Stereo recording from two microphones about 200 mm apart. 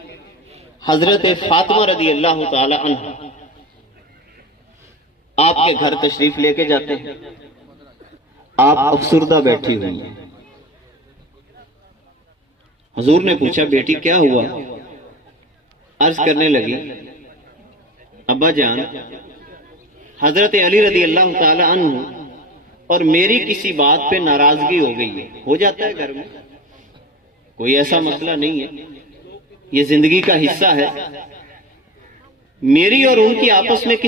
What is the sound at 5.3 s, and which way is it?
A man's voice, 30° left (ahead or behind).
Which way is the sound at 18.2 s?
45° right (ahead or behind).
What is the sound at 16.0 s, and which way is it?
A man's voice, 40° right (ahead or behind).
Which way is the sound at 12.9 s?
30° right (ahead or behind).